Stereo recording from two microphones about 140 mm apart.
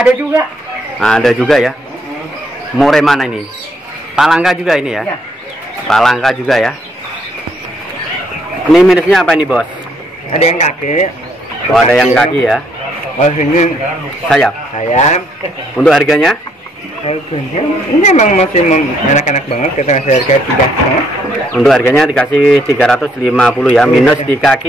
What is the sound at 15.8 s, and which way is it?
Speech, centre (ahead or behind).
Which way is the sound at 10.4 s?
55° left (ahead or behind).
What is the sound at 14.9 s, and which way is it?
Speech, 55° left (ahead or behind).